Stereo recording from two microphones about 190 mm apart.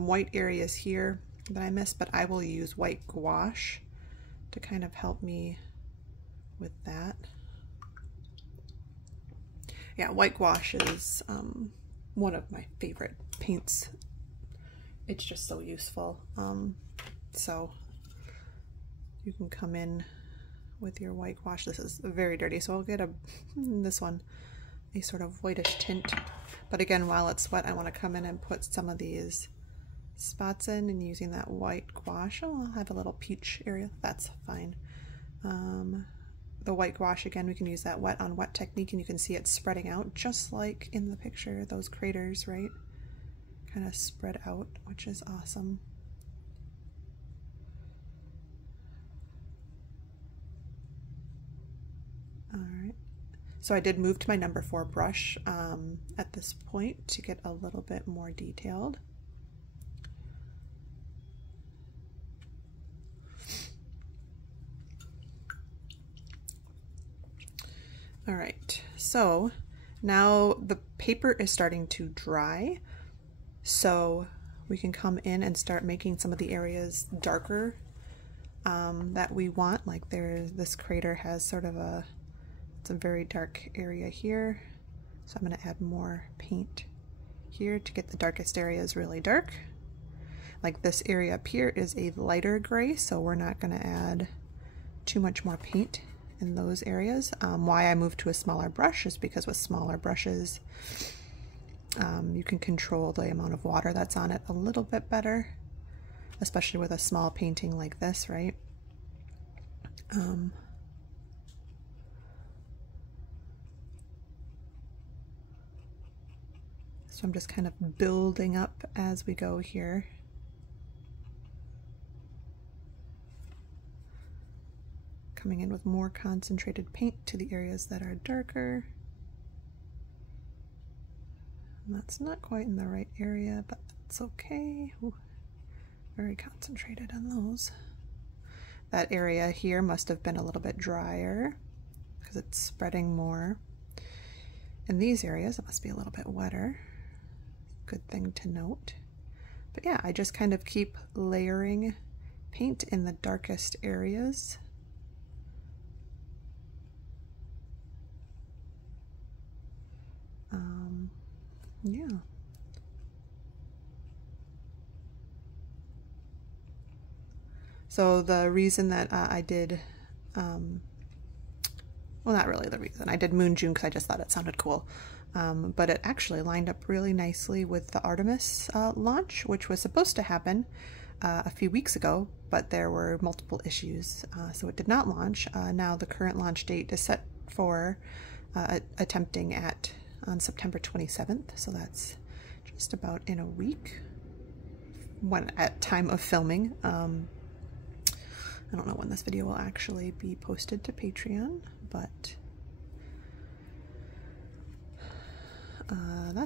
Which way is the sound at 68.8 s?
55° right (ahead or behind).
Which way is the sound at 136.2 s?
50° right (ahead or behind).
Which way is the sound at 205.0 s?
60° right (ahead or behind).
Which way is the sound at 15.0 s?
40° right (ahead or behind).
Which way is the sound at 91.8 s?
60° right (ahead or behind).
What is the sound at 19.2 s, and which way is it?
Speech, 60° right (ahead or behind).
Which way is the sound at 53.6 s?
55° right (ahead or behind).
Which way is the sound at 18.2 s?
55° right (ahead or behind).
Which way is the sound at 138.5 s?
55° right (ahead or behind).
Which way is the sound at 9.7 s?
55° right (ahead or behind).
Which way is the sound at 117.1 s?
55° right (ahead or behind).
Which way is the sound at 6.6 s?
60° right (ahead or behind).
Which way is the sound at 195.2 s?
60° right (ahead or behind).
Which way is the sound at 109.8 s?
60° right (ahead or behind).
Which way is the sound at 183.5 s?
60° right (ahead or behind).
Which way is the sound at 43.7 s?
55° right (ahead or behind).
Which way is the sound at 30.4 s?
60° right (ahead or behind).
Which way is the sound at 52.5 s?
50° right (ahead or behind).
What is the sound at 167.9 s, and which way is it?
Speech, 55° right (ahead or behind).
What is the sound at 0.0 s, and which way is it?
Speech, 60° right (ahead or behind).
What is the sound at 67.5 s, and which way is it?
Whispering, 55° right (ahead or behind).